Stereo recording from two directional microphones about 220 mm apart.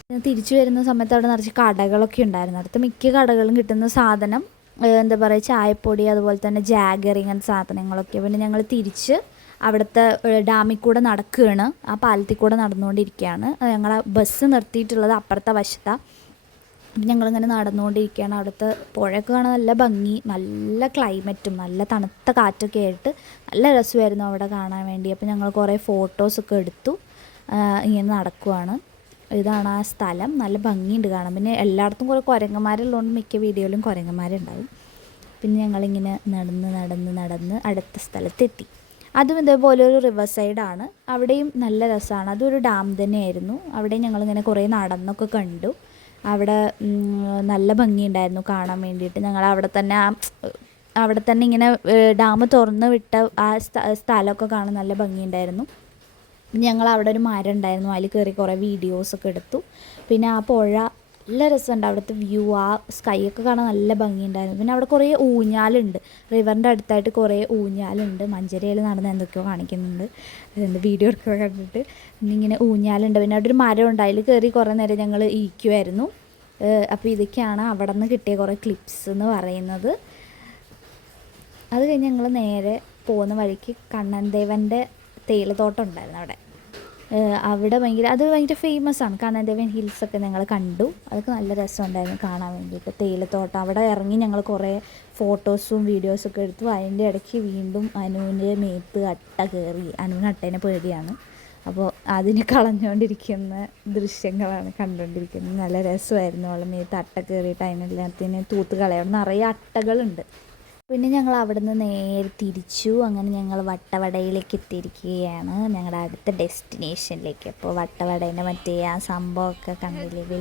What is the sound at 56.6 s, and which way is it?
Speech, 30° left (ahead or behind).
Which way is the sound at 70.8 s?
35° left (ahead or behind).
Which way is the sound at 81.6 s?
35° left (ahead or behind).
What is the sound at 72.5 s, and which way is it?
A woman's voice, 30° left (ahead or behind).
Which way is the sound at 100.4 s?
35° left (ahead or behind).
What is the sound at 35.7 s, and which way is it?
Speech, 30° left (ahead or behind).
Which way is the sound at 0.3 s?
35° left (ahead or behind).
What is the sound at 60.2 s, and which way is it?
A woman's voice, 25° left (ahead or behind).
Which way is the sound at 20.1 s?
35° left (ahead or behind).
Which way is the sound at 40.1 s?
40° left (ahead or behind).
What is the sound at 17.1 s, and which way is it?
A woman's voice, 40° left (ahead or behind).